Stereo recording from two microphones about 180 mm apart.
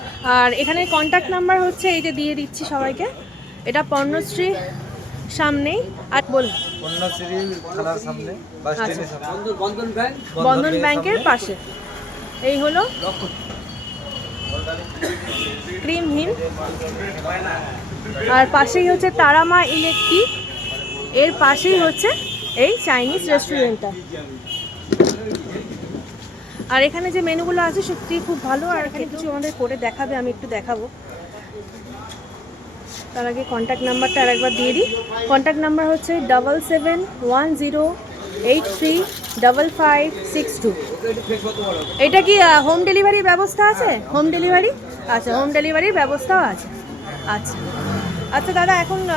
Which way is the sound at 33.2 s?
5° right (ahead or behind).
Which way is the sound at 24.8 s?
90° left.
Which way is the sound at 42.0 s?
Centre (ahead or behind).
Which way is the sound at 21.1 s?
20° left (ahead or behind).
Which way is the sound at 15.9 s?
5° left (ahead or behind).